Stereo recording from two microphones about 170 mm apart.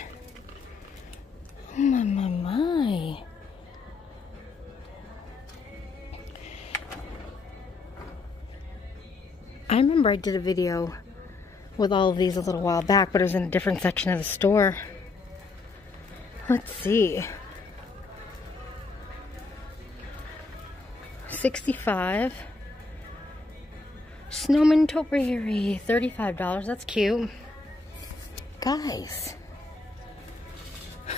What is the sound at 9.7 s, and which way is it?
A woman's voice, 35° left (ahead or behind).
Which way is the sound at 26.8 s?
5° right (ahead or behind).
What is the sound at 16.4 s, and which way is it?
Speech, 15° left (ahead or behind).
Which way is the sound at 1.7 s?
45° left (ahead or behind).